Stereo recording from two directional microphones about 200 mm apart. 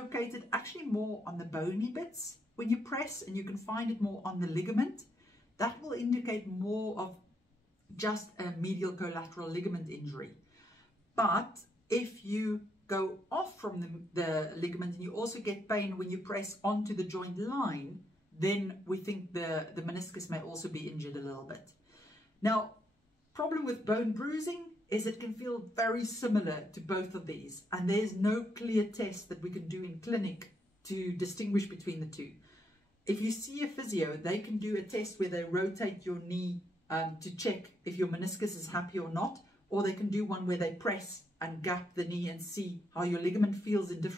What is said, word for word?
Located actually more on the bony bits when you press, and you can find it more on the ligament. That will indicate more of just a medial collateral ligament injury. But if you go off from the, the ligament and you also get pain when you press onto the joint line, then we think the, the meniscus may also be injured a little bit. Now, problem with bone bruising is it can feel very similar to both of these, and there's no clear test that we can do in clinic to distinguish between the two. If you see a physio, they can do a test where they rotate your knee um, to check if your meniscus is happy or not, or they can do one where they press and gap the knee and see how your ligament feels in different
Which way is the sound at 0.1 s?
15° left (ahead or behind).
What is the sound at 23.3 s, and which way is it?
A woman's voice, 15° left (ahead or behind).